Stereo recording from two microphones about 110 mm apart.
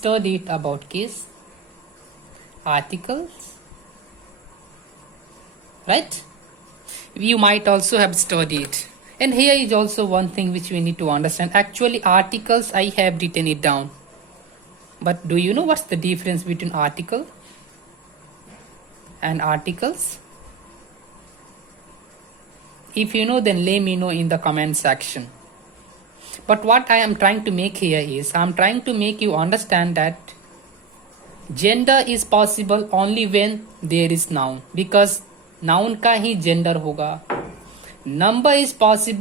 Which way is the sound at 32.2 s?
90° right.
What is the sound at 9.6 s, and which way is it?
Speech, 85° right.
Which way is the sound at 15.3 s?
90° right.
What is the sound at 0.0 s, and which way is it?
Speech, 65° right (ahead or behind).